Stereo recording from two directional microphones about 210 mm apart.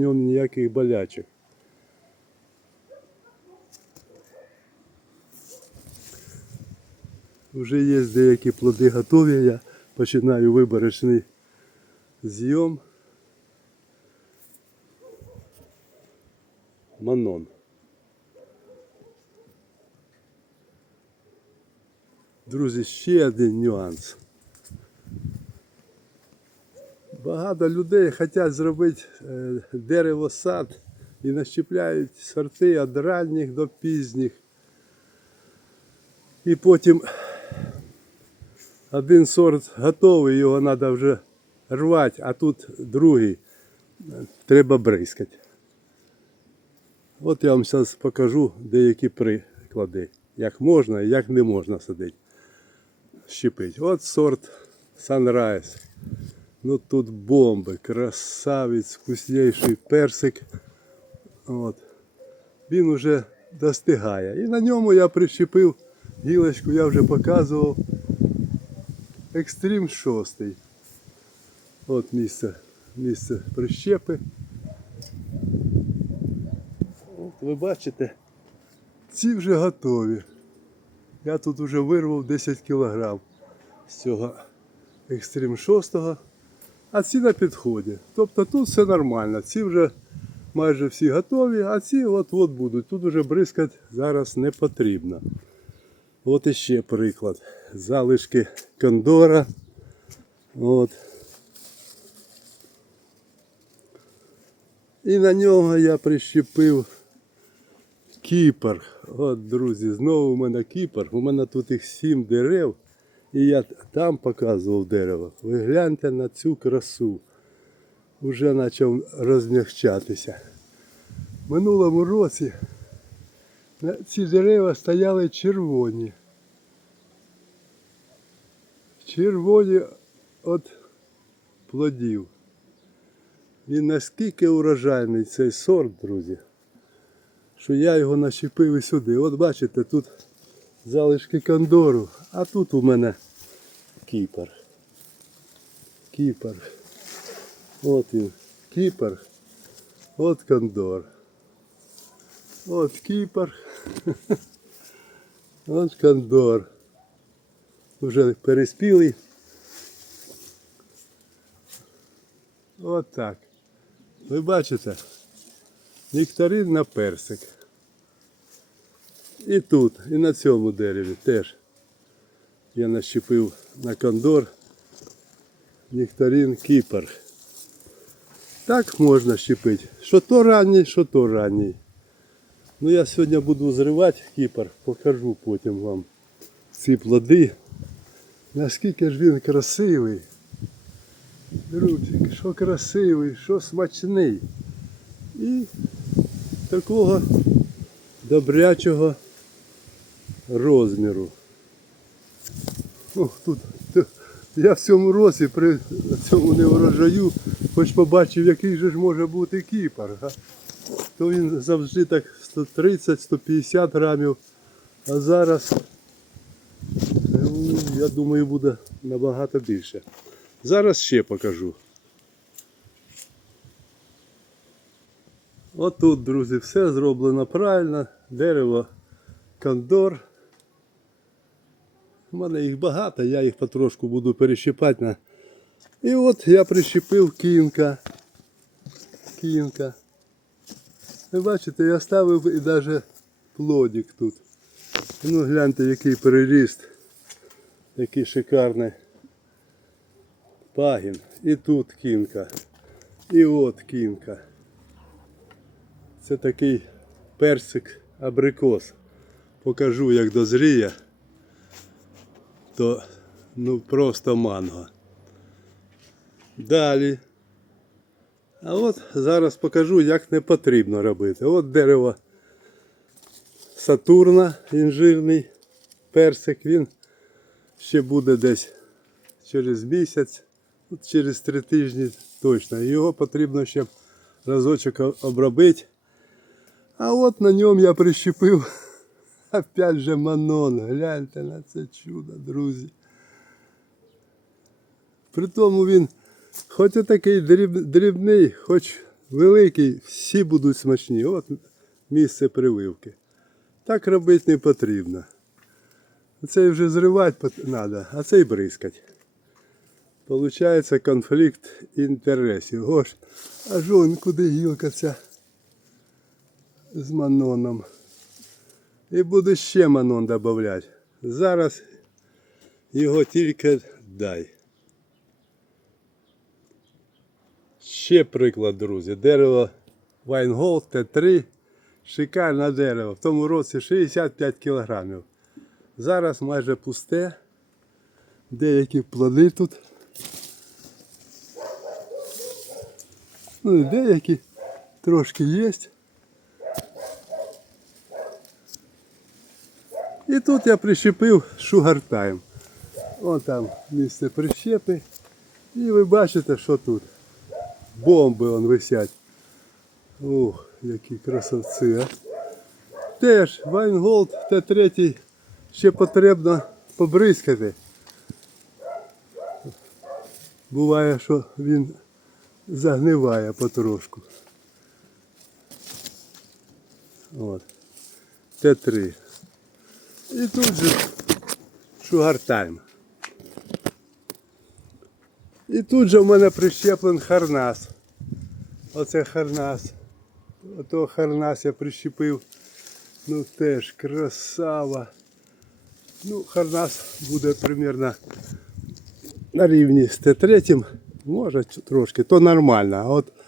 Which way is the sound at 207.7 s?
20° right (ahead or behind).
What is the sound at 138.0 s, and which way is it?
Speech, 15° right (ahead or behind).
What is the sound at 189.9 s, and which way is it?
Speech, 15° right (ahead or behind).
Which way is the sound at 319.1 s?
Centre (ahead or behind).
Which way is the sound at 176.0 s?
20° right (ahead or behind).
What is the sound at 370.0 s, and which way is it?
Bow-wow, 5° right (ahead or behind).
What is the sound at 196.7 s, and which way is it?
Speech, 25° right (ahead or behind).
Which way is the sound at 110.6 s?
30° right (ahead or behind).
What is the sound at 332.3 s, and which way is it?
Speech, 15° right (ahead or behind).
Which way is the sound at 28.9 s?
15° right (ahead or behind).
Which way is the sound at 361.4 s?
20° right (ahead or behind).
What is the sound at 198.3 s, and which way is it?
Speech, 25° right (ahead or behind).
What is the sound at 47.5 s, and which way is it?
Speech, 15° right (ahead or behind).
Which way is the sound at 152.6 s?
15° right (ahead or behind).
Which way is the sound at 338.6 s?
30° right (ahead or behind).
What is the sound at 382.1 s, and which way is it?
Speech, 5° left (ahead or behind).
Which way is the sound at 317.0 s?
15° right (ahead or behind).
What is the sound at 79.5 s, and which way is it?
Speech, 15° right (ahead or behind).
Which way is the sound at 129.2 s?
Centre (ahead or behind).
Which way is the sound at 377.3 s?
Centre (ahead or behind).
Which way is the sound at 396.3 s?
5° left (ahead or behind).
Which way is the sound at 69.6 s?
10° right (ahead or behind).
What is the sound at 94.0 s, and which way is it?
Speech, 15° right (ahead or behind).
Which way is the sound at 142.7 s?
25° right (ahead or behind).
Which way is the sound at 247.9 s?
20° right (ahead or behind).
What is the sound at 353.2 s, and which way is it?
Speech, centre (ahead or behind).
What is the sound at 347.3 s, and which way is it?
Dog, 50° right (ahead or behind).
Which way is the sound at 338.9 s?
15° right (ahead or behind).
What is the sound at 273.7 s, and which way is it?
A man's voice, 10° right (ahead or behind).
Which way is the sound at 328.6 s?
10° right (ahead or behind).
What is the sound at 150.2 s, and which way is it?
Speech, 20° right (ahead or behind).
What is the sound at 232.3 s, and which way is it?
A man's voice, 25° right (ahead or behind).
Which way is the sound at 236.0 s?
20° right (ahead or behind).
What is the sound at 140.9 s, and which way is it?
Speech, 20° right (ahead or behind).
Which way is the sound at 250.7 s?
20° right (ahead or behind).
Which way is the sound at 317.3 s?
Centre (ahead or behind).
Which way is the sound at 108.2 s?
20° right (ahead or behind).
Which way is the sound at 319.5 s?
15° right (ahead or behind).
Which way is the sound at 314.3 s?
15° right (ahead or behind).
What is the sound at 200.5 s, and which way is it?
Speech, 20° right (ahead or behind).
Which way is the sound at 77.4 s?
5° left (ahead or behind).